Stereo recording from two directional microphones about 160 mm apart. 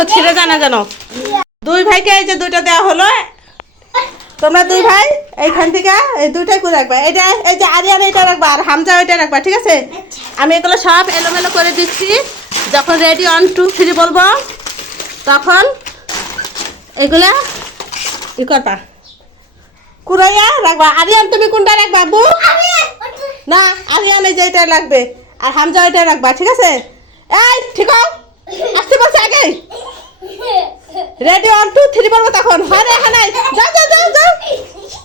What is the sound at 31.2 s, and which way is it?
A woman's voice, 30° right (ahead or behind).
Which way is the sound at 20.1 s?
20° right (ahead or behind).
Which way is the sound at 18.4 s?
30° right (ahead or behind).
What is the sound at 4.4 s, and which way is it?
A child's voice, 10° right (ahead or behind).